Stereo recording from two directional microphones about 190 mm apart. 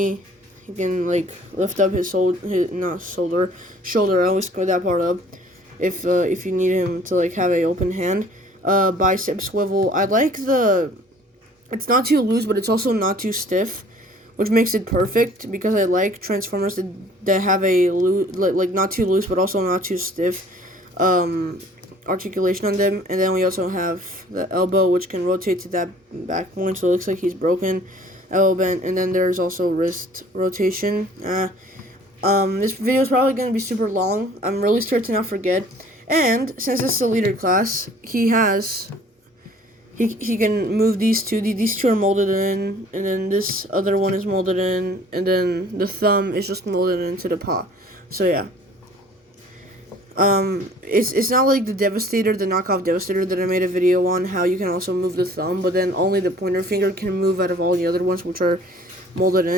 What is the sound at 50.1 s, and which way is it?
Speech, 50° right (ahead or behind).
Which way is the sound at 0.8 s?
40° right (ahead or behind).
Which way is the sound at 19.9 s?
45° right (ahead or behind).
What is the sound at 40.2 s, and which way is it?
Speech, 50° right (ahead or behind).